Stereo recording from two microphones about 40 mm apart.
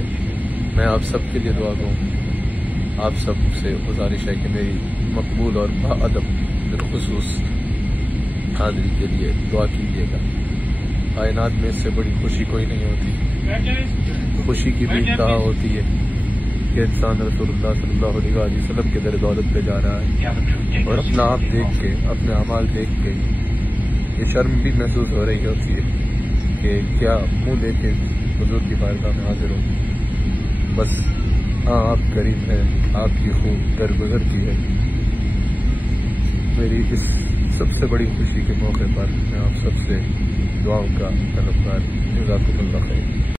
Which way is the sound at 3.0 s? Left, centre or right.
Right.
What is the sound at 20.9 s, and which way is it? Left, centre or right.
Speech, right.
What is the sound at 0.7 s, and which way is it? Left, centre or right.
Speech, right.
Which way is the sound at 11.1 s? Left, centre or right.
Right.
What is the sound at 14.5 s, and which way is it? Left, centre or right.
Speech, right.